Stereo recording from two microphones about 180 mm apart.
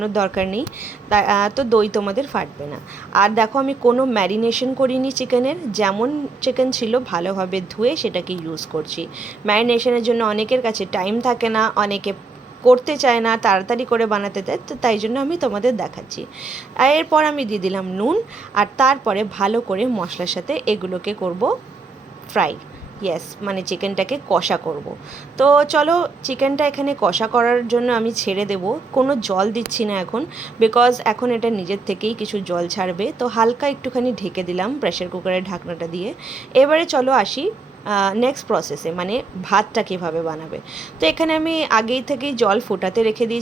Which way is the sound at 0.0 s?
5° right (ahead or behind).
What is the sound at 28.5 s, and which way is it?
A woman's voice, 5° right (ahead or behind).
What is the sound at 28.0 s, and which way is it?
A woman's voice, 40° right (ahead or behind).